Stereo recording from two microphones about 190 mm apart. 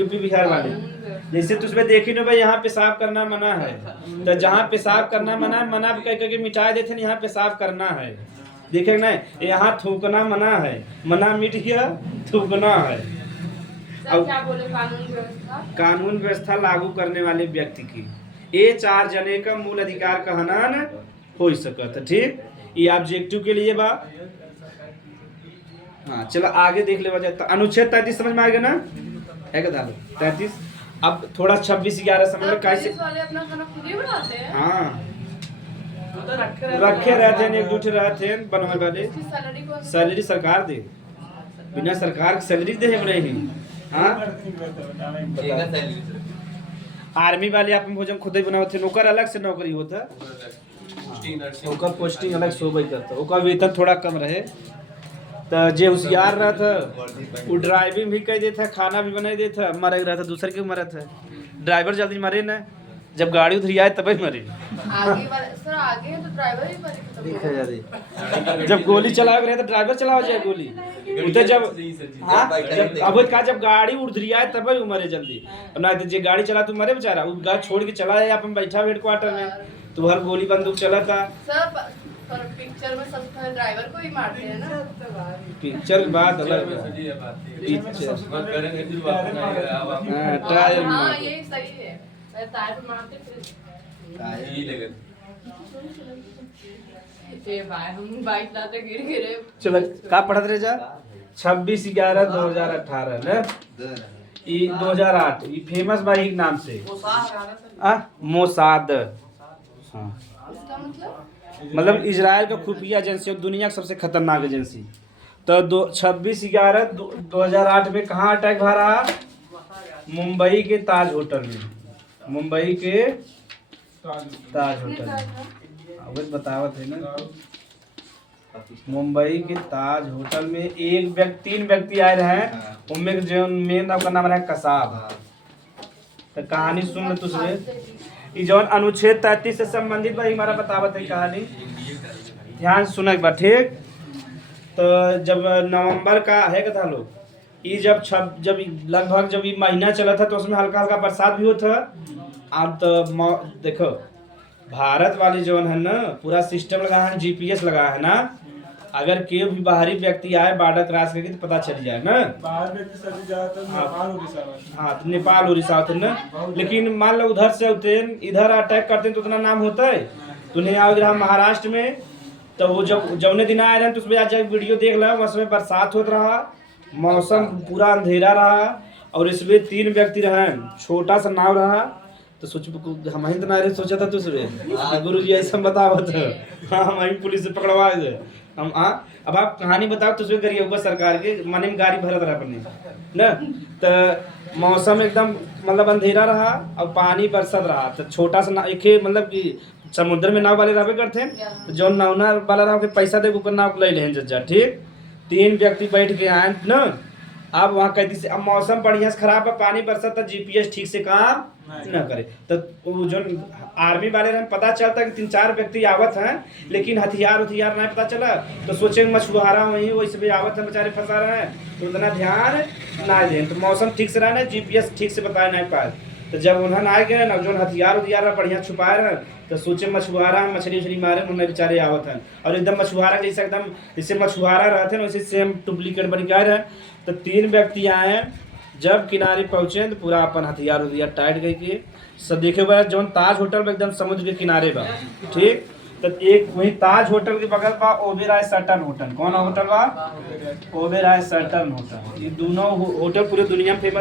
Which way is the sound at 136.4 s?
5° right (ahead or behind).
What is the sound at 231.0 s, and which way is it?
Speech, 45° left (ahead or behind).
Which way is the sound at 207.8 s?
30° left (ahead or behind).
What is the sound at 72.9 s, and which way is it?
A man's voice, 30° left (ahead or behind).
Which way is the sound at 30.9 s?
35° left (ahead or behind).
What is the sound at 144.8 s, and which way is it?
Speech, 35° left (ahead or behind).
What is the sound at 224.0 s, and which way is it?
Speech, 40° left (ahead or behind).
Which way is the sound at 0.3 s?
40° left (ahead or behind).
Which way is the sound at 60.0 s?
5° left (ahead or behind).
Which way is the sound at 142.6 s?
5° right (ahead or behind).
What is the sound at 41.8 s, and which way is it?
A man's voice, 40° left (ahead or behind).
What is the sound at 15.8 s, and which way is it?
A man's voice, 50° left (ahead or behind).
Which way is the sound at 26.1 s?
50° left (ahead or behind).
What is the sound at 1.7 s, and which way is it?
Speech, 50° left (ahead or behind).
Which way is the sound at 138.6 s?
10° right (ahead or behind).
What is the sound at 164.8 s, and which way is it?
Speech, 35° left (ahead or behind).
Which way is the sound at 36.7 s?
35° left (ahead or behind).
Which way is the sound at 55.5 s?
15° left (ahead or behind).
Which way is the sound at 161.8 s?
35° left (ahead or behind).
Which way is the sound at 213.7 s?
45° left (ahead or behind).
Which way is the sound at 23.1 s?
35° left (ahead or behind).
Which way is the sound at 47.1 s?
40° left (ahead or behind).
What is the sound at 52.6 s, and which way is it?
A man's voice, 20° left (ahead or behind).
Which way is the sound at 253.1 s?
40° right (ahead or behind).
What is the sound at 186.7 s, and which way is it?
Speech, 40° left (ahead or behind).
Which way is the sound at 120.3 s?
5° right (ahead or behind).